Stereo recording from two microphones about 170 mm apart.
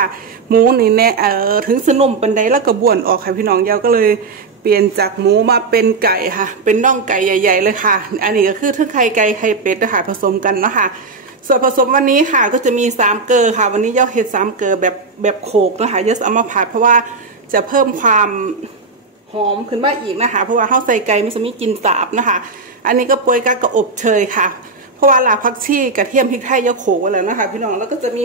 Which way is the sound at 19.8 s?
45° right (ahead or behind).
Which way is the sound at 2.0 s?
40° right (ahead or behind).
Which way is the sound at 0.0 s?
60° right (ahead or behind).